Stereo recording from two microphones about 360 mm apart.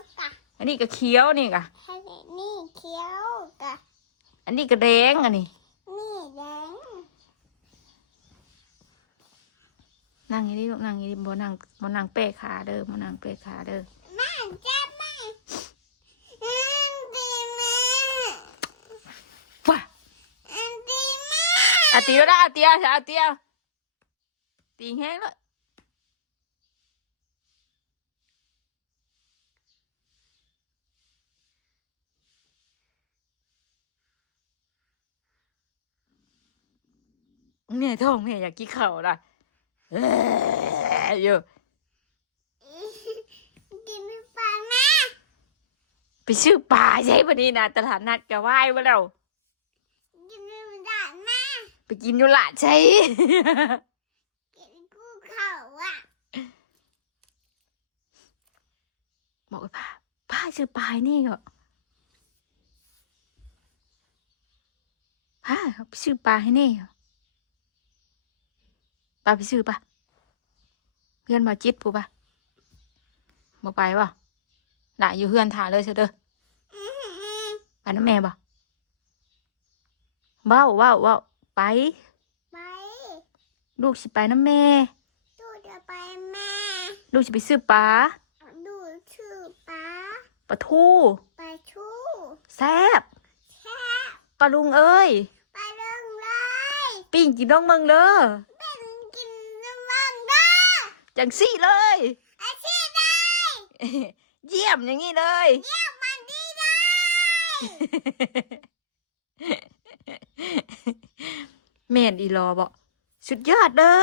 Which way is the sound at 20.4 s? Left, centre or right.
Centre.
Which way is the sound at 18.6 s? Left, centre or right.
Left.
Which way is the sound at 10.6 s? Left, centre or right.
Left.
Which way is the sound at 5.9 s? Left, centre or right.
Centre.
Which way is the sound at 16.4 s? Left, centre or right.
Centre.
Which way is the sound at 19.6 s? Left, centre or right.
Left.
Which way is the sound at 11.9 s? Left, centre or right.
Left.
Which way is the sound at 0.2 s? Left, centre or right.
Centre.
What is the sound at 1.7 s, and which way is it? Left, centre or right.
Babbling, centre.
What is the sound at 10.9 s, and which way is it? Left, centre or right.
Speech, left.